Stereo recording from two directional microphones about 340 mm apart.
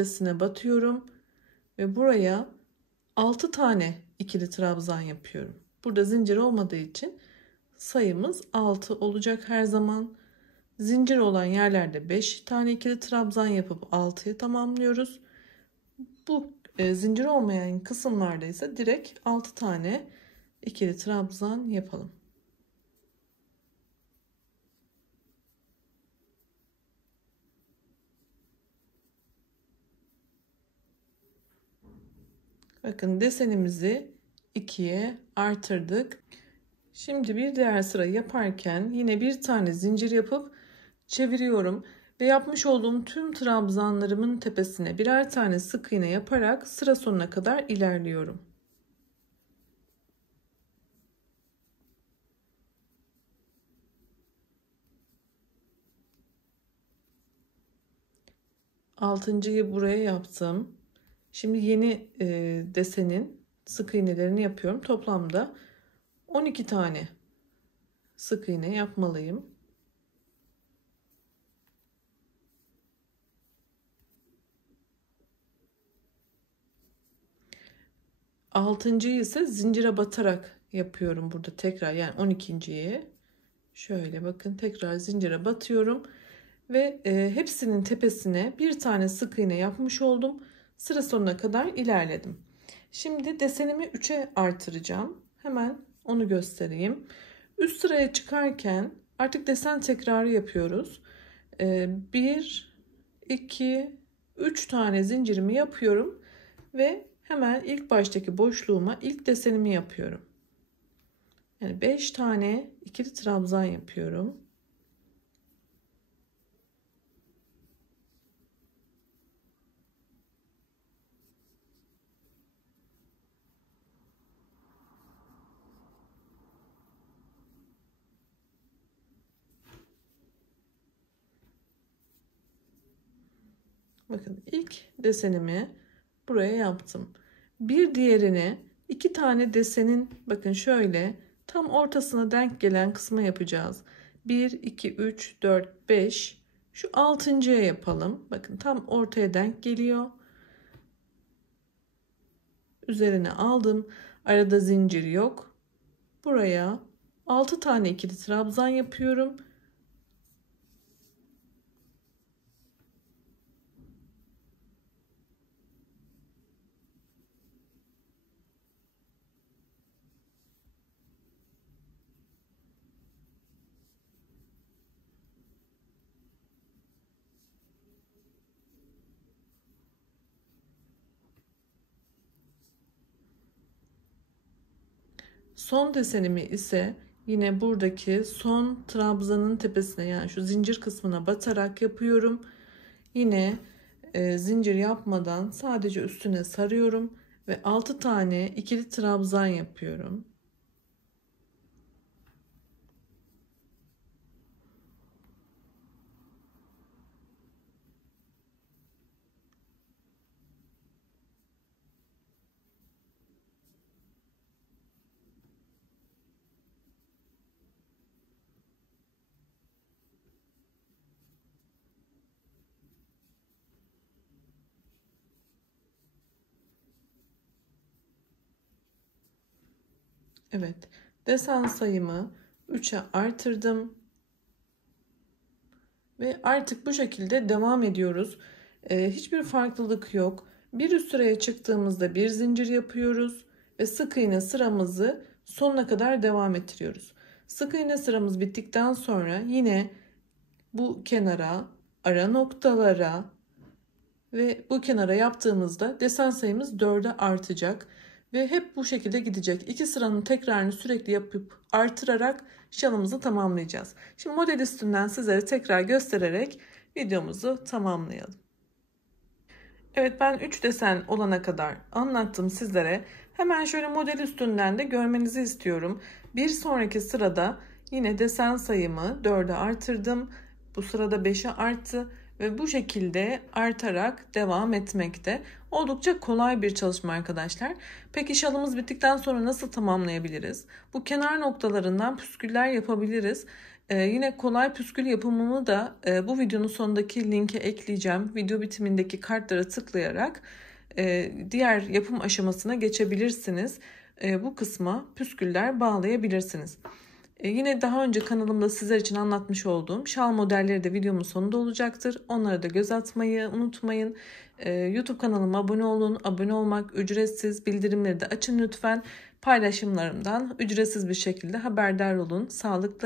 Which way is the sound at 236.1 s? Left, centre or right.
Centre.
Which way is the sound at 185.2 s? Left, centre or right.
Centre.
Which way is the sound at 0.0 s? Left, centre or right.
Centre.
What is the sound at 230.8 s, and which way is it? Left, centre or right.
Speech, centre.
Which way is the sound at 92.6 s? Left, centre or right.
Centre.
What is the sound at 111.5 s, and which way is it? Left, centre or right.
Speech, centre.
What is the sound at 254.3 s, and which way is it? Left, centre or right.
A woman's voice, centre.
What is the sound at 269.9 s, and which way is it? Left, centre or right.
A woman's voice, centre.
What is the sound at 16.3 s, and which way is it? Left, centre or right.
Speech, centre.